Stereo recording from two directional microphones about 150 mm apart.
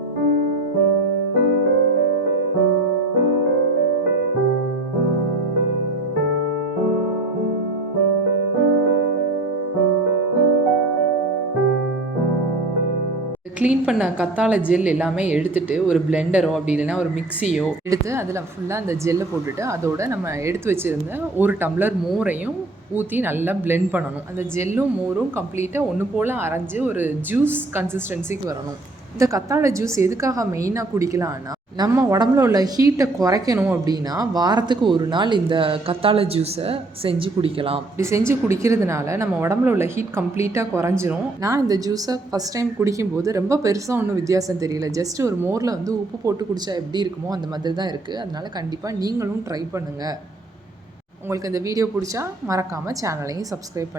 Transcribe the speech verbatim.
Clean பண்ண கத்தாழை gel எல்லாமே எடுத்துகிட்டு ஒரு பிளெண்டரோ அப்படி இல்லைன்னா ஒரு மிக்சியோ எடுத்து அதில் ஃபுல்லாக அந்த ஜெல்லை போட்டுட்டு அதோட நம்ம எடுத்து வச்சுருந்த ஒரு டம்ளர் மோரையும் ஊற்றி நல்லா பிளெண்ட் பண்ணணும். அந்த ஜெல்லும் மோரும் கம்ப்ளீட்டாக ஒன்று போல் அரைஞ்சி ஒரு ஜூஸ் கன்சிஸ்டன்சிக்கு வரணும். இந்த கத்தாழை ஜூஸ் எதுக்காக மெயினாக குடிக்கலான்னா, நம்ம உடம்புல உள்ள ஹீட்டை குறைக்கணும் அப்படின்னா வாரத்துக்கு ஒரு நாள் இந்த கத்தாழை ஜூஸை செஞ்சு குடிக்கலாம். இப்படி செஞ்சு குடிக்கிறதுனால நம்ம உடம்புல உள்ள ஹீட் கம்ப்ளீட்டாக குறைஞ்சிரும். நான் இந்த ஜூஸை ஃபஸ்ட் டைம் குடிக்கும்போது ரொம்ப பெருசாக ஒன்றும் வித்தியாசம் தெரியல. ஜஸ்ட் ஒரு மோரில் வந்து உப்பு போட்டு குடித்தா எப்படி இருக்குமோ அந்த மாதிரி தான் இருக்குது. அதனால் கண்டிப்பாக நீங்களும் ட்ரை பண்ணுங்கள். உங்களுக்கு இந்த வீடியோ பிடிச்சா மறக்காமல் சேனலையும் சப்ஸ்கிரைப் பண்ணுங்கள்.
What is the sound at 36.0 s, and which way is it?
Speech, 40° right (ahead or behind).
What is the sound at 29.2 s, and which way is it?
Speech, 20° right (ahead or behind).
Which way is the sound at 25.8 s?
15° right (ahead or behind).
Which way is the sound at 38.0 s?
20° right (ahead or behind).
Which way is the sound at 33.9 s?
25° right (ahead or behind).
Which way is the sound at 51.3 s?
20° right (ahead or behind).